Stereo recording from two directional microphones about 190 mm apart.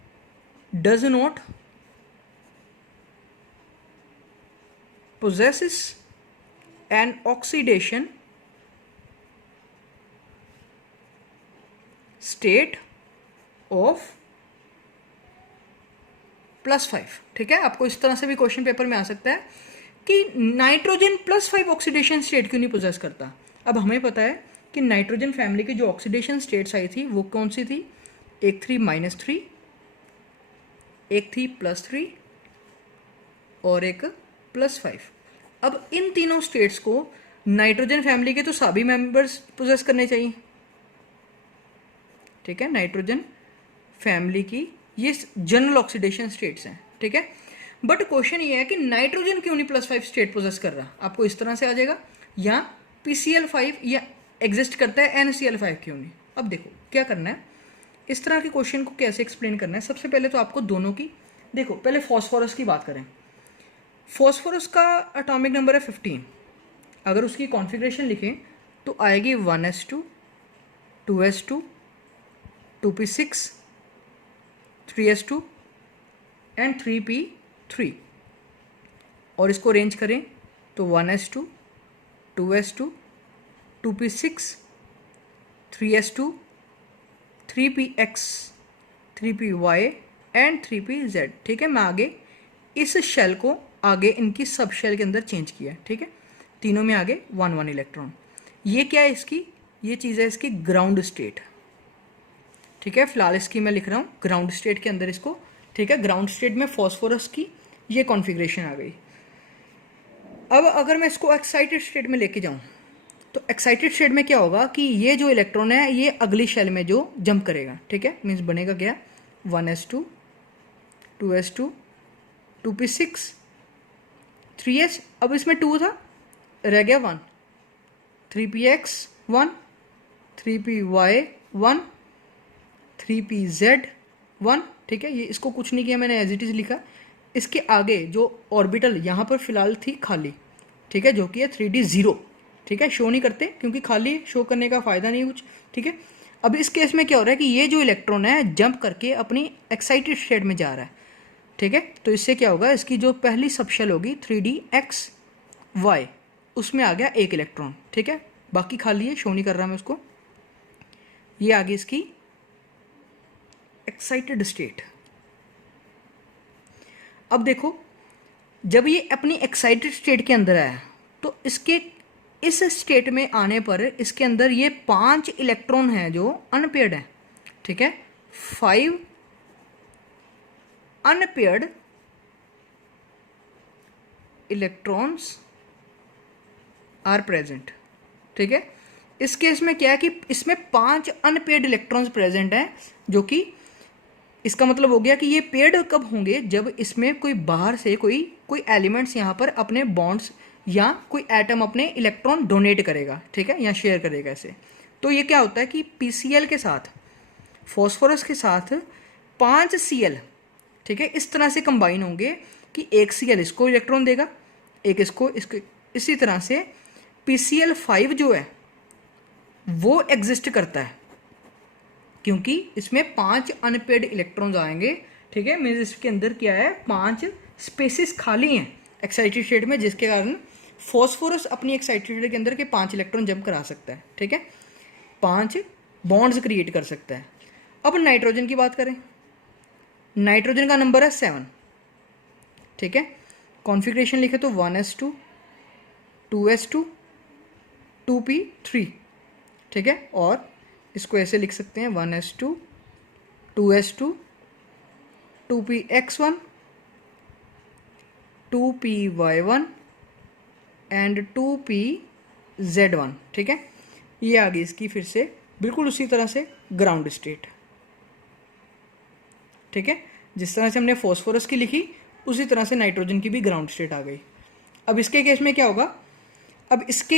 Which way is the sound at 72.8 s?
65° left (ahead or behind).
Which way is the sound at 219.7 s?
55° left (ahead or behind).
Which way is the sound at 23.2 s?
65° left (ahead or behind).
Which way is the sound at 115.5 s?
50° left (ahead or behind).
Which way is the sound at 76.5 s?
65° left (ahead or behind).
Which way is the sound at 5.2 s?
65° left (ahead or behind).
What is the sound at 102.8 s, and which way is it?
A woman's voice, 60° left (ahead or behind).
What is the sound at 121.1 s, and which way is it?
Speech, 50° left (ahead or behind).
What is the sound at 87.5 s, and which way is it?
Speech, 60° left (ahead or behind).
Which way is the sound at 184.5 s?
55° left (ahead or behind).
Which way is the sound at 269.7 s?
45° left (ahead or behind).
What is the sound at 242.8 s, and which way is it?
Speech, 50° left (ahead or behind).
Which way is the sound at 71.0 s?
65° left (ahead or behind).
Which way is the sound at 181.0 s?
60° left (ahead or behind).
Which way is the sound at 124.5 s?
50° left (ahead or behind).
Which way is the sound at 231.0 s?
40° left (ahead or behind).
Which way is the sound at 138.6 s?
45° left (ahead or behind).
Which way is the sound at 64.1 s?
65° left (ahead or behind).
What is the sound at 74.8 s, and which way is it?
Speech, 65° left (ahead or behind).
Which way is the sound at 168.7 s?
50° left (ahead or behind).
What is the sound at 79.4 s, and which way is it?
Speech, 65° left (ahead or behind).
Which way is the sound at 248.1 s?
50° left (ahead or behind).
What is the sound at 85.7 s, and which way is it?
Speech, 60° left (ahead or behind).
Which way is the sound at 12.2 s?
60° left (ahead or behind).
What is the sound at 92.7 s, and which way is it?
A woman's voice, 65° left (ahead or behind).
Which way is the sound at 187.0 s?
55° left (ahead or behind).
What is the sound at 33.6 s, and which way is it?
A woman's voice, 60° left (ahead or behind).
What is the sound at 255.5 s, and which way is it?
Speech, 50° left (ahead or behind).